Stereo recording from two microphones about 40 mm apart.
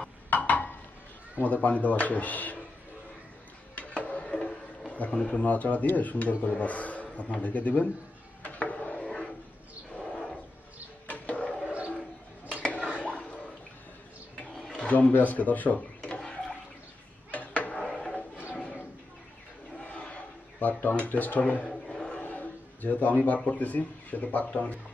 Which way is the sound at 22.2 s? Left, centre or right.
Left.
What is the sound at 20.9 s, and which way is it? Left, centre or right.
Speech, left.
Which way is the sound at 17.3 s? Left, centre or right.
Left.